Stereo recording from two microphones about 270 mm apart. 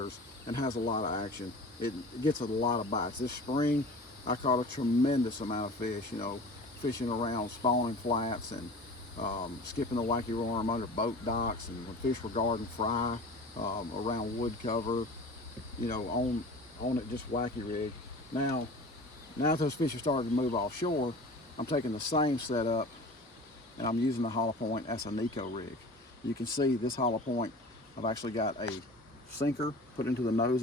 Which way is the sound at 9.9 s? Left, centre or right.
Left.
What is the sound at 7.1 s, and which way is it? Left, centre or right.
Speech, left.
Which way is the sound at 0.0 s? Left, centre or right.
Centre.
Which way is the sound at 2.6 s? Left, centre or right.
Left.